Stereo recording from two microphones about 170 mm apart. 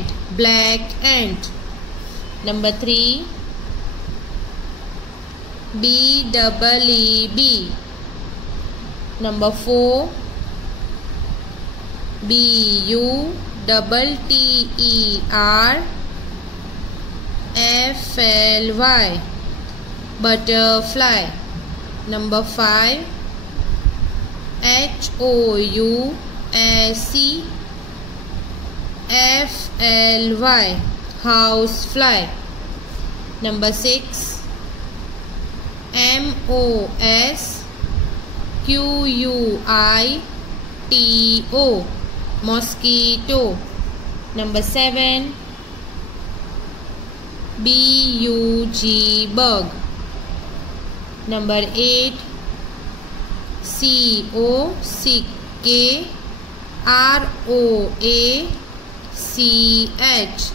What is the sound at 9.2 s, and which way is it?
Speech, 30° left (ahead or behind).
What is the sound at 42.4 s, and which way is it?
Speech, 30° left (ahead or behind).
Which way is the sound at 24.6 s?
25° left (ahead or behind).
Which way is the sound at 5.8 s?
25° left (ahead or behind).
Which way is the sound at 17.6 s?
25° left (ahead or behind).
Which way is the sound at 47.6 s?
30° left (ahead or behind).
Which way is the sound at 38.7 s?
30° left (ahead or behind).